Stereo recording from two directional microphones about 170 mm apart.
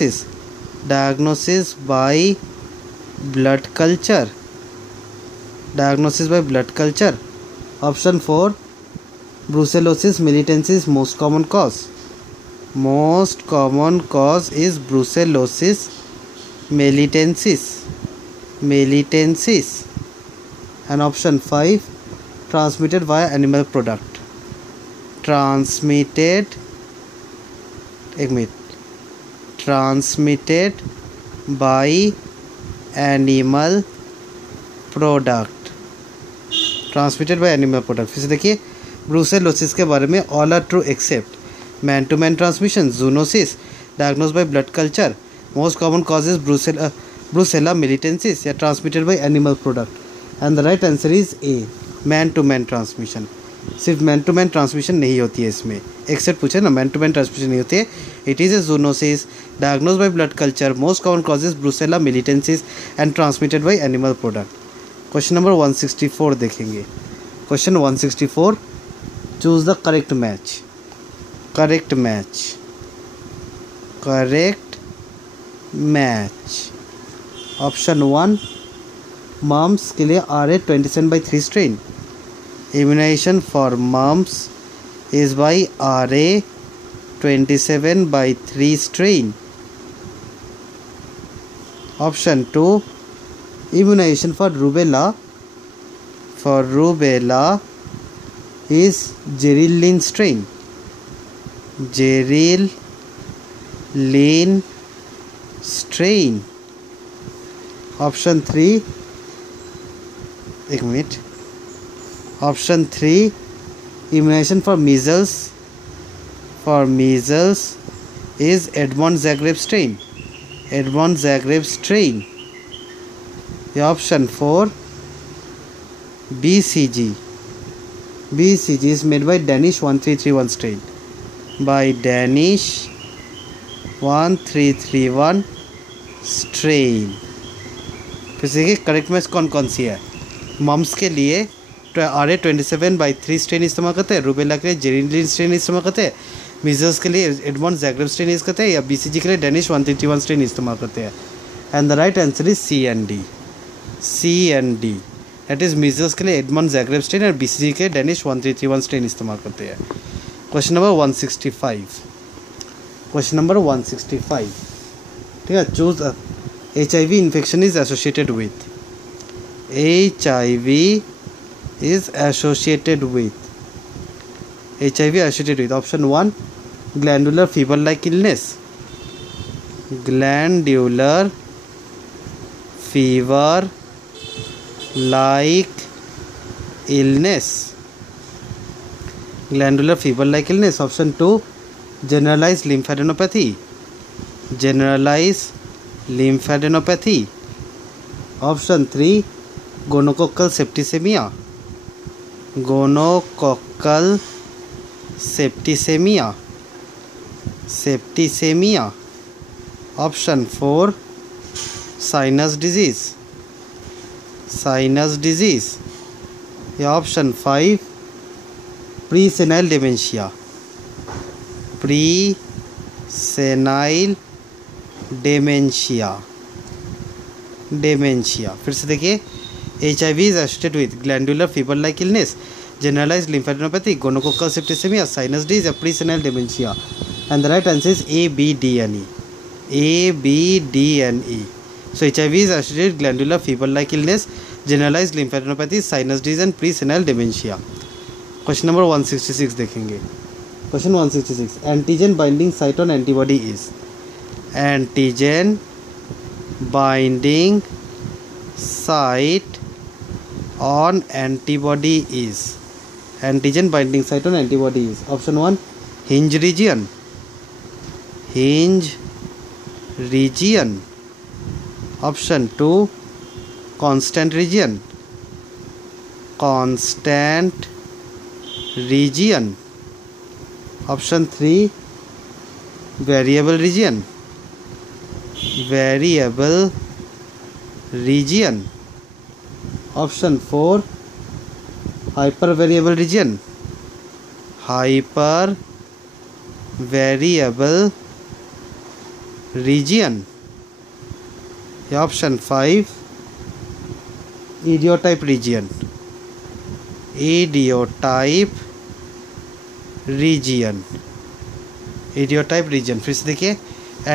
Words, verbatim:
diagnosis by blood culture. Diagnosis by blood culture. Option four, brucellosis militans is most common cause. Most common cause is brucellosis militensis. Militensis. And option five, transmitted via animal product. Transmitted. एक minute. Transmitted by animal product. Transmitted by animal product. फिर से देखिए, brucellosis के बारे में all are true except man to man transmission, zoonosis, diagnosed by blood culture, most common causes brucella, brucella militensis, या transmitted by animal product. And the right answer is A, man to man transmission. सिर्फ man to man transmission नहीं होती है इसमें, accept पूछे ना, man to man transmission नहीं होती है. It is a zoonosis, diagnose by blood culture, most common causes Brucella मिलिटेंसिस and transmitted by animal product. Question number one sixty four देखेंगे. Question one sixty four, choose the correct match. Correct match. Correct match. Option one, mums के लिए R A twenty seven by three strain. Immunization for mumps is by R A twenty-seven by three strain. Option two, immunization for rubella for rubella is Gerillin strain. Gerillin strain. Option three, एक minute. Option three, immunization for measles for measles is Edmond Zagreb strain. Edmond Zagreb strain. Option four, B C G. B C G is made by Danish one three three one strain. By Danish one three three one strain. फिर से correct match कौन कौन सी है? Mums के लिए R A twenty seven by three strain इस्तेमाल करते हैं, रूबेला के लिए जेरिलिन स्ट्रेन इस्तेमाल करते हैं, मीजल्स के लिए एडमंड ज़ैग्रेब स्ट्रेन यूज़ करते हैं, या बीसीजी के लिए Danish one three three one strain इस्तेमाल करते हैं. And the right answer is C and D. C and D, that is measles के लिए एडमंड ज़ैग्रेब स्ट्रेन और बीसीजी के Danish one three three one strain इस्तेमाल करते हैं. Question number one sixty five. Question number one sixty five, ठीक है। Choose H I V infection is associated with, H I we is associated with, H I we associated with option one glandular fever like illness, glandular fever like illness, glandular fever like illness. Option two generalized lymphadenopathy, generalized lymphadenopathy. Option three gonococcal septicemia, gonococcal septicemia, septicemia. Option four sinus disease, sinus disease. या option five pre senile dementia, pre senile dementia, dementia. फिर से देखिए, H I we is associated with glandular fever like illness, generalised lymphadenopathy, gonococcal septicaemia, sinus disease या pre senile dementia. And the right answer is A B D N E, A B D N E. So H I V is associated with glandular fever-like illness, generalized lymphadenopathy, sinus disease and pre-senile dementia. Question number one sixty-six देखेंगे. Question one sixty-six. Antigen binding site on antibody is, antigen binding site on antibody is, antigen binding site on antibody is. Option one hinge region, hinge region. Option two constant region, constant region. Option three variable region, variable region. Option four hypervariable region, hypervariable region. Option five idiotype region, idiotype region, idiotype region. फिर से देखिए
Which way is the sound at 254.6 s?
Centre (ahead or behind).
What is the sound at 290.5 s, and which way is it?
Speech, 25° left (ahead or behind).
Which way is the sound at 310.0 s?
5° right (ahead or behind).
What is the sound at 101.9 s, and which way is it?
Speech, 5° left (ahead or behind).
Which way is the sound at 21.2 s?
20° left (ahead or behind).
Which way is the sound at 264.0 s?
25° left (ahead or behind).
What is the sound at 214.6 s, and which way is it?
Speech, 5° right (ahead or behind).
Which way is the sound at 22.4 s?
20° left (ahead or behind).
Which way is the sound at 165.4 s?
25° left (ahead or behind).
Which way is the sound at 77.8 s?
15° left (ahead or behind).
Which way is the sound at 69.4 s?
25° left (ahead or behind).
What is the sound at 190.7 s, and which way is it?
Speech, 20° left (ahead or behind).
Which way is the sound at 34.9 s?
Centre (ahead or behind).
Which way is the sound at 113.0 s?
20° left (ahead or behind).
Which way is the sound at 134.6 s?
Centre (ahead or behind).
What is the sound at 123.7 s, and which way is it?
Speech, centre (ahead or behind).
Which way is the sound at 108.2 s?
25° left (ahead or behind).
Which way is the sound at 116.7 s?
5° left (ahead or behind).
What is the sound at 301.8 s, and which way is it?
Speech, 5° right (ahead or behind).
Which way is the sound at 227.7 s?
5° right (ahead or behind).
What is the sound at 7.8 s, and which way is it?
Speech, 25° left (ahead or behind).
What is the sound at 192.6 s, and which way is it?
Speech, 5° left (ahead or behind).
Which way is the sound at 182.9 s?
Centre (ahead or behind).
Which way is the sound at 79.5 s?
25° left (ahead or behind).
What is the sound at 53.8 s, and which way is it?
Speech, 20° left (ahead or behind).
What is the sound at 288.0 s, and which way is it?
Speech, 5° right (ahead or behind).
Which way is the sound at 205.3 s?
Centre (ahead or behind).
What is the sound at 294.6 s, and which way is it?
Speech, 5° right (ahead or behind).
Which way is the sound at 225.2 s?
5° right (ahead or behind).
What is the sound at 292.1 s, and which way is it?
Speech, 25° left (ahead or behind).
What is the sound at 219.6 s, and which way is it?
Speech, centre (ahead or behind).